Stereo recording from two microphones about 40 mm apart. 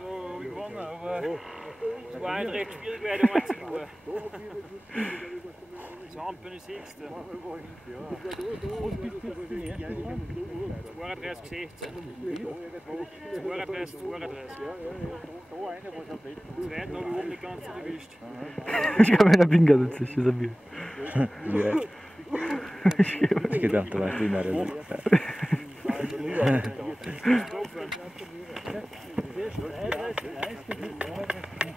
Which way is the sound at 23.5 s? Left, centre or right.
Right.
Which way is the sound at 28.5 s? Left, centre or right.
Centre.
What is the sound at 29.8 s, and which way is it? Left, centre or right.
Chop, centre.